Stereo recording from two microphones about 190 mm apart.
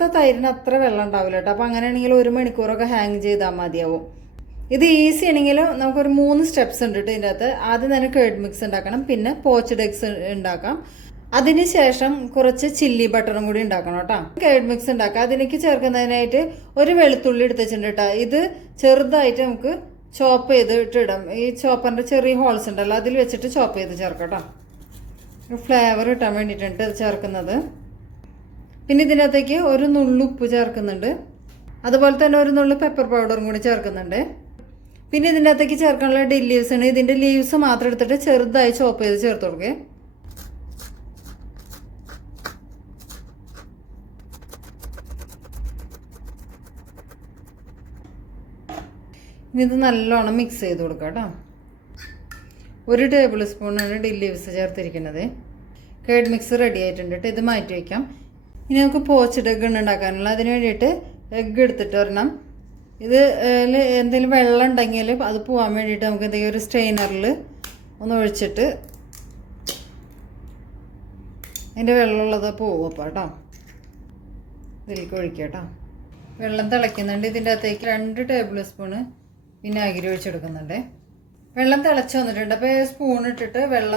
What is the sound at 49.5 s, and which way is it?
Speech, 45° right (ahead or behind).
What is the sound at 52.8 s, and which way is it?
A woman's voice, 45° right (ahead or behind).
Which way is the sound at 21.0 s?
40° right (ahead or behind).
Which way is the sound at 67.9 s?
40° right (ahead or behind).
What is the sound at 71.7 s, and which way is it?
Speech, 40° right (ahead or behind).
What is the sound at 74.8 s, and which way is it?
A woman's voice, 45° right (ahead or behind).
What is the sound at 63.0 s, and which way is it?
Speech, 35° right (ahead or behind).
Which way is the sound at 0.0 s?
45° right (ahead or behind).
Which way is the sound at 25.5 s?
45° right (ahead or behind).